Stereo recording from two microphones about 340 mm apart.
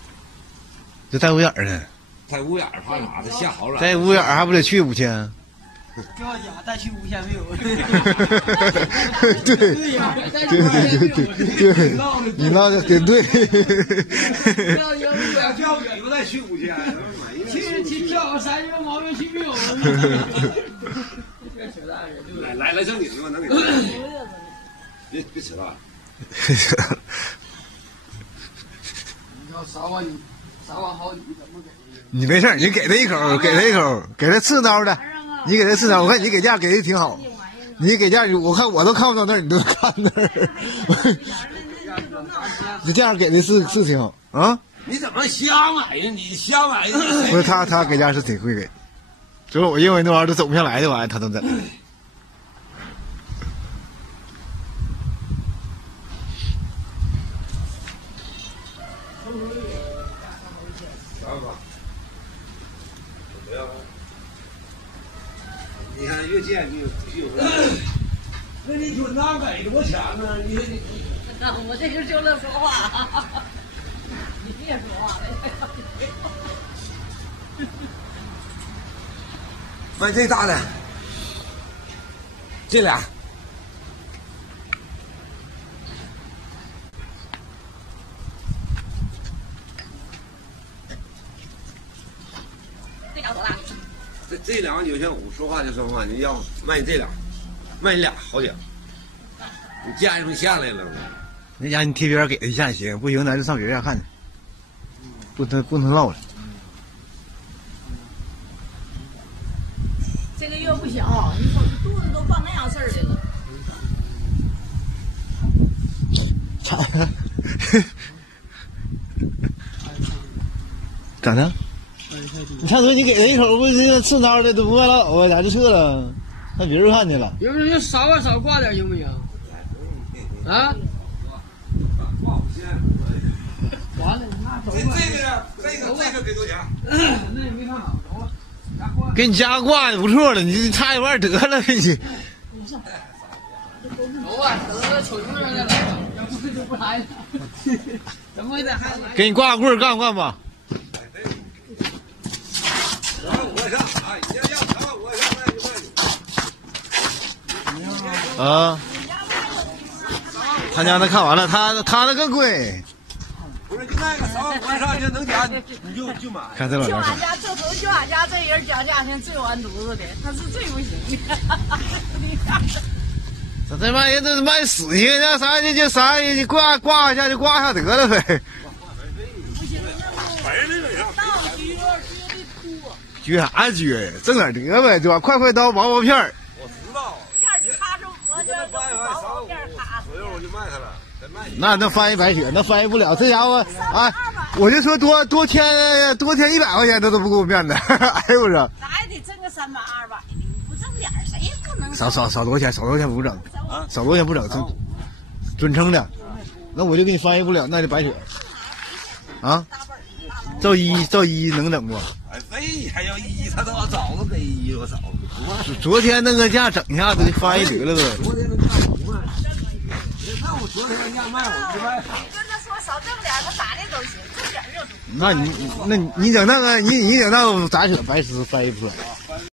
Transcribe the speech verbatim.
就在屋檐呢。在屋檐怕哪的下好了。在屋檐还不得去五千？这家再去五千没有。对对呀，对对对对，你闹的真对。要要要叫你们再去五千，去去跳山有毛病去没有？来来来，正经的吧，能给。别别扯了。你要撒网你撒网好你怎么给？你没事，你给他一口，给他一口，给他刺刀的。你给他刺刀，我看你给价给的挺好。你给价，我看我都看不到那儿，你都看那儿。这价给的是是挺好啊。你怎么瞎买呀？你瞎买呀？不是他，他给价是挺会给。就是我认为那玩意儿都走不下来的玩意儿，他都整。你看越见越越有。那你说那给多钱呢？你说你，那我这就就乐说话，你别说话了。买这大的，这俩。这俩多大？这这两个九千五，说话就说话，你要卖你这俩，卖你俩好点。你家人不下来了吗？那家你贴边给他一下行，不行咱就上别人家看去，不能不能唠了。这个月不小，你说肚子都办那样事儿的了。咋的？你上回你给他一口，不是刺刀的都不卖拉倒啊，咋就撤了？让别人看见了。有没有少啊少挂点行不行？啊？完了，那走吧。这个呢？这个这个给多少钱？那也没看好，走吧。给你加挂就不错了，你差一半得了，你。走吧，等到瞅着再来，要不就不来了。怎么也得还来。给你挂个棍儿干不干吧？啊，他家那看完了，他他那更贵。不是，就那个三万块上去能加，你就就买。看这老娘。就俺家这头就俺家这人讲价钱最完犊子的，他是最不行的。咋这玩意儿这卖死去，那啥就就啥就挂挂一下就挂一下得了呗。不行，那不到撅撅的秃。撅啥撅呀？挣点得呗，对吧？快快刀薄薄片儿。我知道。那那翻译白雪，那翻译不了。这家伙，哎，我就说多多添多添一百块钱，他都不给我面子。哎呦我说，咋也得挣个三百二百的，你不挣点谁也不能。少少少多少钱？少多少钱不整？啊，少多少钱不整？挣准称的，那我就给你翻译不了，那就白雪。啊，赵一赵一能整不？哎，非还要一，他都要找个得一，我操！昨天那个价整一下子就翻译得了呗。昨天那价不卖，那我昨天那价卖我不卖。你跟他说少挣点，他咋的都行，挣点就。那你那你整那个你你整那个咋整？白痴翻译不出来。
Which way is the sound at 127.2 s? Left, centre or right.
Left.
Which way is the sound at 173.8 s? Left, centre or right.
Centre.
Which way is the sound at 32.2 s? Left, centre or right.
Centre.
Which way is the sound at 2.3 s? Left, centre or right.
Left.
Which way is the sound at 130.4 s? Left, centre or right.
Left.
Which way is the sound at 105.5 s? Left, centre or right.
Centre.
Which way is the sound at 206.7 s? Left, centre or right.
Centre.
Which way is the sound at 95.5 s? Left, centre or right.
Right.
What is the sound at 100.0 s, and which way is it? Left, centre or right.
Speech, right.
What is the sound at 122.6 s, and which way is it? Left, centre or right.
Speech, centre.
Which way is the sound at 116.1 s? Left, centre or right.
Centre.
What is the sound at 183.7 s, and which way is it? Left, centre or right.
A man's voice, centre.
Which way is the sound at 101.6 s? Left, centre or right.
Centre.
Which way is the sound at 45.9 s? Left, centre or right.
Centre.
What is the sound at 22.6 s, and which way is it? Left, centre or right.
A man's voice, left.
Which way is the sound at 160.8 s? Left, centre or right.
Centre.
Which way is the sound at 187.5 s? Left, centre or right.
Centre.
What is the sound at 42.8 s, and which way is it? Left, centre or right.
Speech, centre.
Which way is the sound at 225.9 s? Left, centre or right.
Centre.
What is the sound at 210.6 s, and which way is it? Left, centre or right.
A man's voice, centre.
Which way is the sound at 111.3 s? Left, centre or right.
Centre.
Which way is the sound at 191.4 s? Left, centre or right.
Centre.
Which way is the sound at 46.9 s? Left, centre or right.
Centre.